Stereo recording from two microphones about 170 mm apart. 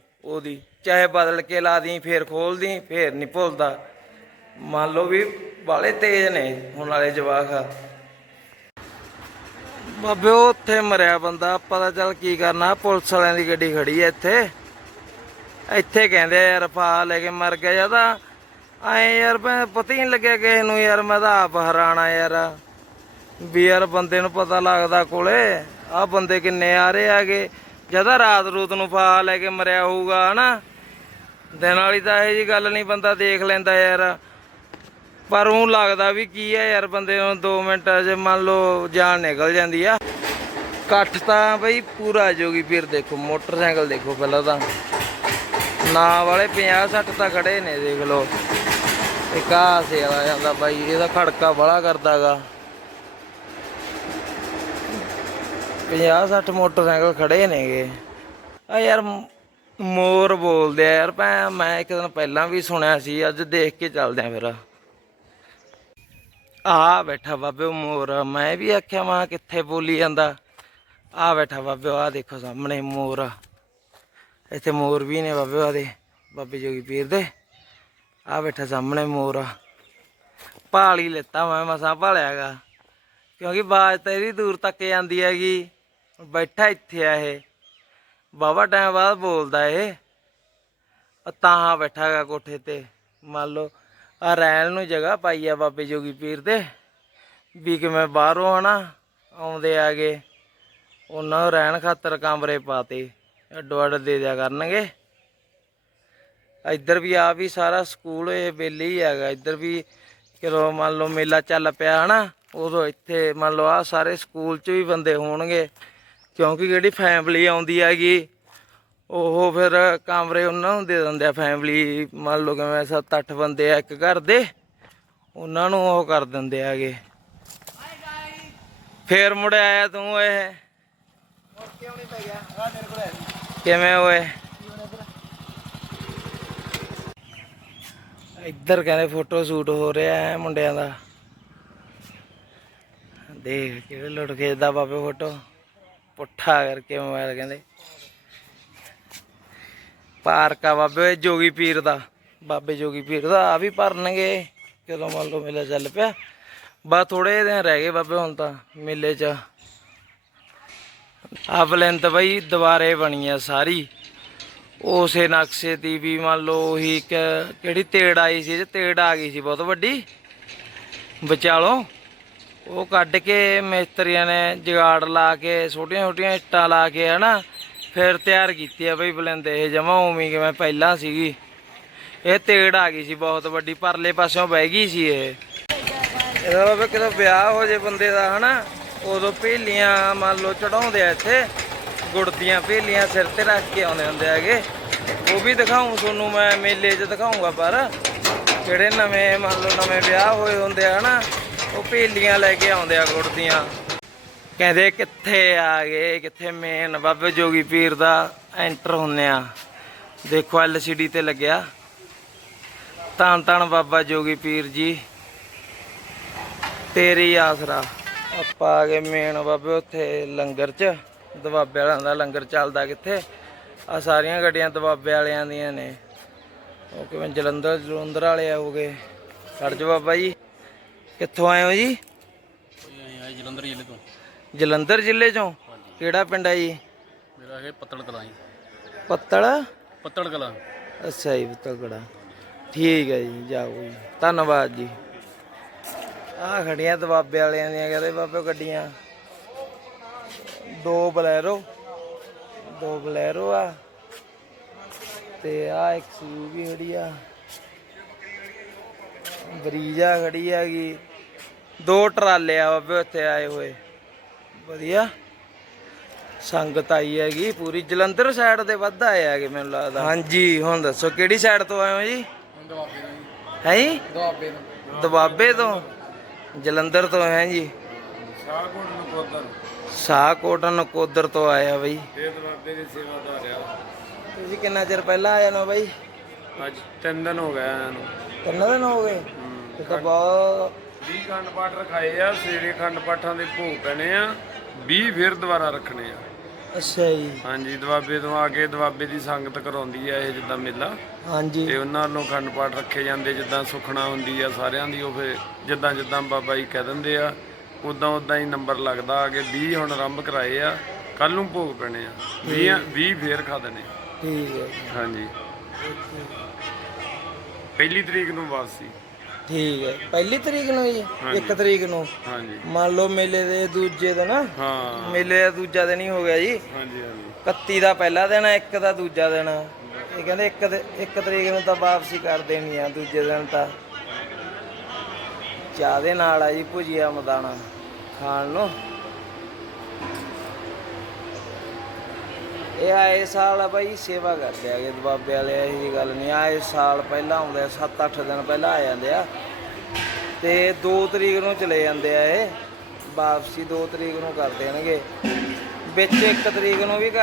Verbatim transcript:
ਉਹਦੀ, ਚਾਹੇ ਬਦਲ ਕੇ ਲਾ ਦੀ, ਫੇਰ ਖੋਲ ਦੀ, ਫੇਰ ਨਹੀਂ ਭੁੱਲਦਾ। ਮੰਨ ਲਓ ਵੀ ਬਾਲੇ ਤੇਜ਼ ਨੇ ਹੁਣ ਵਾਲੇ ਜਵਾਕ ਆ। ਬਾਬੇ ਉਹ ਉੱਥੇ ਮਰਿਆ ਬੰਦਾ, ਪਤਾ ਚੱਲ ਕੀ ਕਰਨਾ। ਪੁਲਿਸ ਵਾਲਿਆਂ ਦੀ ਗੱਡੀ ਖੜੀ ਹੈ ਇੱਥੇ, ਇੱਥੇ ਕਹਿੰਦੇ ਯਾਰ ਫਾ ਲੈ ਕੇ ਮਰ ਗਿਆ ਜਾਂ ਤਾਂ ਐਂ ਯਾਰ ਮੈਂ ਪਤਾ ਹੀ ਨਹੀਂ ਲੱਗਿਆ ਕਿਸੇ ਨੂੰ ਯਾਰ। ਮੈਂ ਤਾਂ ਆਪ ਹੈਰਾਨਾ ਯਾਰ ਵੀ ਯਾਰ ਬੰਦੇ ਨੂੰ ਪਤਾ ਲੱਗਦਾ ਕੋਲੇ ਆਹ ਬੰਦੇ ਕਿੰਨੇ ਆ ਰਹੇ ਹੈਗੇ। ਜਦੋਂ ਰਾਤ ਰੂਤ ਨੂੰ ਫਾ ਲੈ ਕੇ ਮਰਿਆ ਹੋਊਗਾ ਹੈ ਨਾ, ਦਿਨ ਵਾਲੀ ਤਾਂ ਇਹੋ ਜਿਹੀ ਗੱਲ ਨਹੀਂ, ਬੰਦਾ ਦੇਖ ਲੈਂਦਾ ਯਾਰ। ਪਰ ਉਹ ਲੱਗਦਾ ਵੀ ਕੀ ਹੈ ਯਾਰ ਬੰਦੇ ਨੂੰ ਦੋ ਮਿੰਟਾਂ 'ਚ ਮੰਨ ਲਓ ਜਾਨ ਨਿਕਲ ਜਾਂਦੀ ਆ। ਇਕੱਠ ਤਾਂ ਬਈ ਪੂਰਾ ਜੋਗੀ ਪੀਰ ਦੇਖੋ, ਮੋਟਰਸਾਈਕਲ ਦੇਖੋ ਪਹਿਲਾਂ ਤਾਂ ਨਾ ਵਾਲੇ ਪੰਜਾਹ ਸੱਠ ਤਾਂ ਖੜੇ ਨੇ ਦੇਖ ਲਓ। ਇੱਕ ਆਸੇ ਵਾਲਾ ਜਾਂਦਾ ਬਾਈ, ਇਹਦਾ ਖੜਕਾ ਬੜਾ ਕਰਦਾ ਗਾ। ਪੰਜਾਹ ਸੱਠ ਮੋਟਰਸਾਈਕਲ ਖੜੇ ਨੇਗੇ ਆ ਯਾਰ। ਮੋਰ ਬੋਲਦੇ ਆ ਯਾਰ, ਭੈਣ ਮੈਂ ਇੱਕ ਦਿਨ ਪਹਿਲਾਂ ਵੀ ਸੁਣਿਆ ਸੀ, ਅੱਜ ਦੇਖ ਕੇ ਚੱਲਦੇ ਆ ਫਿਰ। ਆ ਬੈਠਾ ਬਾਬੇ ਉਹ ਮੋਰ, ਮੈਂ ਵੀ ਆਖਿਆ ਮੈਂ ਕਿੱਥੇ ਬੋਲੀ ਜਾਂਦਾ। ਆ ਬੈਠਾ ਬਾਬੇ, ਆ ਦੇਖੋ ਸਾਹਮਣੇ ਮੋਰ, ਇੱਥੇ ਮੋਰ ਵੀ ਨੇ ਬਾਬੇ ਆਦੇ ਬਾਬੇ ਜੋਗੀ ਪੀਰ ਦੇ। ਆ ਬੈਠਾ ਸਾਹਮਣੇ ਮੋਰ, ਭਾਲ ਹੀ ਲਿੱਤਾ ਮੈਂ, ਮਸਾਂ ਭਾਲਿਆ ਗਾ ਕਿਉਂਕਿ ਆਵਾਜ਼ ਤਾਂ ਇਹਦੀ ਦੂਰ ਤੱਕ ਜਾਂਦੀ ਹੈਗੀ। ਬੈਠਾ ਇੱਥੇ ਆ ਇਹ, ਬਾਬਾ ਟਾਈਮ ਬਾਅਦ ਬੋਲਦਾ ਇਹ। ਤਾਂ ਬੈਠਾ ਗਾ ਕੋਠੇ ਤੇ, ਮੰਨ ਲਓ ਆ ਰਹਿਣ ਨੂੰ ਜਗ੍ਹਾ ਪਾਈ ਆ ਬਾਬੇ ਜੋਗੀ ਪੀਰ ਦੇ ਵੀ ਕਿਵੇਂ ਬਾਹਰੋਂ ਹੈ ਨਾ ਆਉਂਦੇ ਆ ਗਏ, ਉਹਨਾਂ ਨੂੰ ਰਹਿਣ ਖਾਤਰ ਕਮਰੇ ਪਾਤੇ, ਅੱਡੋ ਅੱਡ ਦੇ ਦਿਆ ਕਰਨਗੇ। ਇੱਧਰ ਵੀ ਆ ਵੀ ਸਾਰਾ ਸਕੂਲ ਇਹ ਵੇਲੇ ਹੀ ਹੈਗਾ। ਇੱਧਰ ਵੀ ਚਲੋ ਮੰਨ ਲਓ ਮੇਲਾ ਚੱਲ ਪਿਆ ਹੈ ਨਾ, ਉਦੋਂ ਇੱਥੇ ਮੰਨ ਲਓ ਆਹ ਸਾਰੇ ਸਕੂਲ 'ਚ ਵੀ ਬੰਦੇ ਹੋਣਗੇ ਕਿਉਂਕਿ ਜਿਹੜੀ ਫੈਮਿਲੀ ਆਉਂਦੀ ਹੈਗੀ ਉਹ ਫਿਰ ਕਮਰੇ ਉਹਨਾਂ ਨੂੰ ਦੇ ਦਿੰਦੇ ਆ। ਫੈਮਿਲੀ ਮੰਨ ਲਓ ਕਿਵੇਂ ਸੱਤ ਅੱਠ ਬੰਦੇ ਆ ਇੱਕ ਘਰ ਦੇ, ਉਹਨਾਂ ਨੂੰ ਉਹ ਕਰ ਦਿੰਦੇ ਹੈਗੇ। ਫੇਰ ਮੁੜ ਆਇਆ ਤੂੰ ਇਹ ਕਿਵੇਂ ਹੋਏ? ਇੱਧਰ ਕਹਿੰਦੇ ਫੋਟੋ ਸ਼ੂਟ ਹੋ ਰਿਹਾ ਹੈ ਮੁੰਡਿਆਂ ਦਾ। ਦੇਖ ਕਿਹੜੇ ਲੁੱਟ ਖਿੱਚਦਾ ਬਾਬੇ ਫੋਟੋ, ਪੁੱਠਾ ਕਰਕੇ ਮੋਬਾਇਲ ਕਹਿੰਦੇ। ਪਾਰਕ ਆ ਬਾਬੇ ਜੋਗੀ ਪੀਰ ਦਾ, ਬਾਬੇ ਜੋਗੀ ਪੀਰ ਦਾ। ਆ ਵੀ ਭਰਨਗੇ ਚਲੋ ਮੰਨ ਲਓ ਮੇਲਾ ਚੱਲ ਪਿਆ, ਬਸ ਥੋੜੇ ਦਿਨ ਰਹਿ ਗਏ ਬਾਬੇ ਹੁਣ ਤਾਂ ਮੇਲੇ 'ਚ। ਆ ਬਲੈਂਤ ਬਈ ਦੁਬਾਰੇ ਬਣੀ ਆ ਸਾਰੀ ਉਸੇ ਨਕਸ਼ੇ ਦੀ ਵੀ, ਮੰਨ ਲਓ ਉਹੀ ਕਿਹੜੀ ਤੇੜ ਆਈ ਸੀ, ਤੇੜ ਆ ਗਈ ਸੀ ਬਹੁਤ ਵੱਡੀ ਵਿਚਾਲੋਂ, ਉਹ ਕੱਢ ਕੇ ਮਿਸਤਰੀਆਂ ਨੇ ਜੁਗਾੜ ਲਾ ਕੇ ਛੋਟੀਆਂ ਛੋਟੀਆਂ ਇੱਟਾਂ ਲਾ ਕੇ ਹੈ ਨਾ ਫਿਰ ਤਿਆਰ ਕੀਤੀ ਆ ਬਈ ਬਲੈਂਦ। ਇਹ ਜਮਾਂ ਉਵੇਂ ਕਿਵੇਂ ਪਹਿਲਾਂ ਸੀਗੀ। ਇਹ ਤੇੜ ਆ ਗਈ ਸੀ ਬਹੁਤ ਵੱਡੀ, ਪਰਲੇ ਪਾਸਿਓਂ ਬਹਿ ਗਈ ਸੀ ਇਹ। ਇਹਦਾ ਬਾਬਾ ਕਿਦੋਂ ਵਿਆਹ ਹੋ ਜੇ ਬੰਦੇ ਦਾ ਹਨਾ, ਉਦੋਂ ਭੇਲੀਆਂ ਮੰਨ ਲਓ ਚੜਾਉਂਦੇ ਆ ਇੱਥੇ, ਗੁੜ ਦੀਆਂ ਭੇਲੀਆਂ ਸਿਰ ਤੇ ਰੱਖ ਕੇ ਆਉਂਦੇ ਹੁੰਦੇ ਹੈਗੇ। ਉਹ ਵੀ ਦਿਖਾਊਂ ਤੁਹਾਨੂੰ ਮੈਂ, ਮੇਲੇ 'ਚ ਦਿਖਾਊਂਗਾ। ਪਰ ਜਿਹੜੇ ਨਵੇਂ ਮੰਨ ਲਓ ਨਵੇਂ ਵਿਆਹ ਹੋਏ ਹੁੰਦੇ ਆ ਹਨਾ, ਉਹ ਭੇਲੀਆਂ ਲੈ ਕੇ ਆਉਂਦੇ ਆ ਗੁੜ ਦੀਆਂ। ਕਹਿੰਦੇ ਕਿੱਥੇ ਆ ਗਏ, ਕਿੱਥੇ ਮੇਨ ਬਾਬੇ ਜੋਗੀ ਪੀਰ ਦਾ ਐਂਟਰ ਹੁੰਦੇ ਆ। ਦੇਖੋ ਐਲ ਸੀ ਡੀ ਤੇ ਲੱਗਿਆ, ਧੰਨ ਧੰਨ ਬਾਬਾ ਜੋਗੀ ਪੀਰ ਜੀ ਤੇਰੀ ਆਸਰਾ। ਆਪਾਂ ਆ ਗਏ ਮੇਨ ਬਾਬੇ ਉੱਥੇ ਲੰਗਰ 'ਚ, ਦਬਾਬੇ ਵਾਲਿਆਂ ਦਾ ਲੰਗਰ ਚੱਲਦਾ ਕਿੱਥੇ। ਆ ਸਾਰੀਆਂ ਗੱਡੀਆਂ ਦਬਾਬੇ ਵਾਲਿਆਂ ਦੀਆਂ ਨੇ। ਉਹ ਕਿਵੇਂ ਜਲੰਧਰ ਜਲੰਧਰ ਵਾਲੇ ਹੋ ਗਏ। ਖੜ ਜਾਓ ਬਾਬਾ ਜੀ, ਕਿੱਥੋਂ ਆਏ ਹੋ ਜੀ? ਜਲੰਧਰ ਜ਼ਿਲ੍ਹੇ ਤੋਂ। ਜਲੰਧਰ ਜ਼ਿਲ੍ਹੇ ਚੋਂ? ਕਿਹੜਾ ਪਿੰਡ ਹੈ ਜੀ? ਮੇਰਾ ਹੈ ਪੱਤਲ ਕਲਾਂ ਜੀ। ਪੱਤਲ ਪੱਤਲ ਕਲਾਂ। ਅੱਛਾ ਜੀ, ਪੱਤਲ ਕਲਾਂ, ਠੀਕ ਹੈ ਜੀ। ਜਾਓ ਜੀ, ਧੰਨਵਾਦ ਜੀ। ਆਹ ਖੜੀਆਂ ਦਬਾਬੇ ਵਾਲਿਆਂ ਦੀਆਂ ਕਹਿੰਦੇ ਬਾਬੇ ਗੱਡੀਆਂ, ਦੋ ਬਲੈਰੋ ਦੋ ਬਲੈਰੋ ਆ ਤੇ ਆ ਇੱਕ ਸੂ ਵੀ ਖੜੀ ਆ, ਬਰੀਜਾ ਖੜੀ ਹੈਗੀ, ਦੋ ਟਰਾਲੇ ਆ ਬਾਬੇ ਉੱਥੇ ਆਏ ਹੋਏ। ਵਧੀਆ ਸੰਗਤ ਆਈ ਹੈਗੀ ਪੂਰੀ। ਜਲੰਧਰ ਸਾਈਡ ਦੇ ਵੱਧ ਆਏ ਹੈਗੇ ਮੈਨੂੰ ਲੱਗਦਾ। ਹਾਂਜੀ, ਹੁਣ ਦੱਸੋ ਕਿਹੜੀ ਸਾਈਡ ਤੋਂ ਆਏ ਹੋ ਜੀ? ਹੈ ਜੀ ਦਬਾਬੇ ਤੋਂ। ਦਬਾਬੇ ਤੋਂ, ਜਲੰਧਰ ਤੋਂ ਹੈ ਜੀ। ਸ਼ਾਹਕੋਟ ਨਕੋਦਰ ਤੋਂ ਆਇਆ ਬਈ। ਦਬਾਬੇ ਦੇ ਸੇਵਾਦਾਰ ਆ। ਤੁਸੀਂ ਕਿੰਨਾ ਚਿਰ ਪਹਿਲਾਂ ਆਏ ਹੋ ਬਾਈ? ਅੱਜ ਤਿੰਨ ਦਿਨ ਹੋ ਗਏ ਇਹਨਾਂ ਨੂੰ। ਤਿੰਨ ਦਿਨ ਹੋ ਗਏ? ਤੇ ਤਾਂ ਬਹੁਤ ਵੀਹ ਖੰਡ ਪਾਠ ਰਖਾਏ ਆ। ਸਵੇਰੇ ਖੰਡ ਪਾਠਾਂ ਦੇ ਭੋਗ ਪੈਣੇ ਆ, ਵੀਹ ਫਿਰ ਦੁਬਾਰਾ ਰੱਖਣੇ ਆ। ਅੱਛਾ ਜੀ। ਹਾਂਜੀ, ਦਬਾਬੇ ਤੋਂ ਆ ਕੇ ਦਬਾਬੇ ਦੀ ਸੰਗਤ ਕਰਾਉਂਦੀ ਆ ਇਹ ਜਿੱਦਾਂ ਮੇਲਾ। ਹਾਂਜੀ, ਤੇ ਉਹਨਾਂ ਵੱਲੋਂ ਖੰਡ ਪਾਠ ਰੱਖੇ ਜਾਂਦੇ, ਜਿੱਦਾਂ ਸੁਖਣਾ ਹੁੰਦੀ ਆ ਸਾਰਿਆਂ ਦੀ। ਉਹ ਫਿਰ ਜਿੱਦਾਂ ਜਿੱਦਾਂ ਬਾਬਾ ਜੀ ਕਹਿ ਦਿੰਦੇ ਆ ਉੱਦਾਂ ਉੱਦਾਂ ਹੀ ਨੰਬਰ ਲੱਗਦਾ ਆ ਕੇ। ਵੀਹ ਹੁਣ ਆਰੰਭ ਕਰਾਏ ਆ, ਕੱਲ ਨੂੰ ਭੋਗ ਪੈਣੇ ਆ। ਵੀਹ ਵੀਹ ਫੇਰ ਖਾ ਦੇਣੇ। ਠੀਕ ਹੈ। ਹਾਂਜੀ, ਪਹਿਲੀ ਤਰੀਕ ਨੂੰ ਵਾਪਸੀ। ਠੀਕ ਹੈ, ਪਹਿਲੀ ਤਰੀਕ ਨੂੰ ਜੀ? ਇੱਕ ਤਰੀਕ ਨੂੰ? ਹਾਂਜੀ। ਮੰਨ ਲਓ ਮੇਲੇ ਦੇ ਦੂਜੇ ਦਿਨ। ਹਾਂ, ਮੇਲੇ ਦਾ ਦੂਜਾ ਦਿਨ ਹੀ ਹੋ ਗਿਆ ਜੀ। ਹਾਂਜੀ ਹਾਂਜੀ। ਇਕੱਤੀ ਦਾ ਪਹਿਲਾ ਦਿਨ, ਇੱਕ ਦਾ ਦੂਜਾ ਦਿਨ। ਇਹ ਕਹਿੰਦੇ ਇੱਕ ਇੱਕ ਤਰੀਕ ਨੂੰ ਤਾਂ ਵਾਪਸੀ ਕਰ ਦੇਣੀ ਆ, ਦੂਜੇ ਦਿਨ ਤਾਂ। ਚਾਹ ਦੇ ਨਾਲ ਆ ਜੀ ਭੁਜੀਆ ਮਦਾਨਾ ਖਾਣ ਨੂੰ। ਇਹ ਆਏ ਸਾਲ ਆ ਬਾਈ ਸੇਵਾ ਕਰਦੇ ਹੈਗੇ ਦਬਾਬੇ ਵਾਲੇ। ਇਹੋ ਜਿਹੀ ਗੱਲ ਨਹੀਂ, ਆਏ ਸਾਲ ਪਹਿਲਾਂ ਆਉਂਦੇ ਆ, ਸੱਤ ਅੱਠ ਦਿਨ ਪਹਿਲਾਂ ਆ ਜਾਂਦੇ ਆ ਤੇ ਦੋ ਤਰੀਕ ਨੂੰ ਚਲੇ ਜਾਂਦੇ ਆ। ਇਹ ਵਾਪਸੀ ਦੋ ਤਰੀਕ ਨੂੰ ਕਰ ਦੇਣਗੇ, ਵਿੱਚ ਇੱਕ ਤਰੀਕ ਨੂੰ ਵੀ।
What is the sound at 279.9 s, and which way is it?
Speech, 5° left (ahead or behind).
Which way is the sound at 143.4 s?
5° left (ahead or behind).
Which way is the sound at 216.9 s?
5° left (ahead or behind).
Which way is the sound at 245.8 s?
10° right (ahead or behind).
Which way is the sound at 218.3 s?
35° left (ahead or behind).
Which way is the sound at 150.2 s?
10° left (ahead or behind).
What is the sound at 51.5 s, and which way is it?
Speech, 35° right (ahead or behind).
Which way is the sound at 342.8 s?
25° right (ahead or behind).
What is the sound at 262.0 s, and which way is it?
Speech, centre (ahead or behind).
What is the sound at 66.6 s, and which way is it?
Speech, centre (ahead or behind).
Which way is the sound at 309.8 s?
10° left (ahead or behind).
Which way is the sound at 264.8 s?
Centre (ahead or behind).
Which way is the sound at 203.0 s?
15° right (ahead or behind).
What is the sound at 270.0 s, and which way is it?
Speech, 10° left (ahead or behind).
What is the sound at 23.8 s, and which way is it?
A man's voice, 10° left (ahead or behind).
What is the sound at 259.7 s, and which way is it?
Speech, 25° right (ahead or behind).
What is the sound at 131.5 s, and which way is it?
Vehicle, 5° right (ahead or behind).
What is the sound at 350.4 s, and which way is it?
Speech, 20° right (ahead or behind).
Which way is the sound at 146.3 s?
10° left (ahead or behind).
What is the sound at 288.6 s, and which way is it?
Speech, 30° right (ahead or behind).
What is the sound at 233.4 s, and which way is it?
Speech, 5° left (ahead or behind).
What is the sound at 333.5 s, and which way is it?
Speech, 15° right (ahead or behind).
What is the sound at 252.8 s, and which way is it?
Speech, 10° right (ahead or behind).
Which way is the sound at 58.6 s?
5° right (ahead or behind).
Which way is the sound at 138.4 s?
5° right (ahead or behind).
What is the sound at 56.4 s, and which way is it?
Speech, 25° right (ahead or behind).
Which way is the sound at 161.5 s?
Centre (ahead or behind).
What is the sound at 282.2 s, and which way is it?
Speech, 70° left (ahead or behind).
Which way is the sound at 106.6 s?
Centre (ahead or behind).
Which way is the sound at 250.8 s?
15° right (ahead or behind).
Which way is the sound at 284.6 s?
20° right (ahead or behind).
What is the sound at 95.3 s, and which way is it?
A man's voice, 5° left (ahead or behind).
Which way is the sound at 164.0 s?
75° left (ahead or behind).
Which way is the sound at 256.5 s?
25° right (ahead or behind).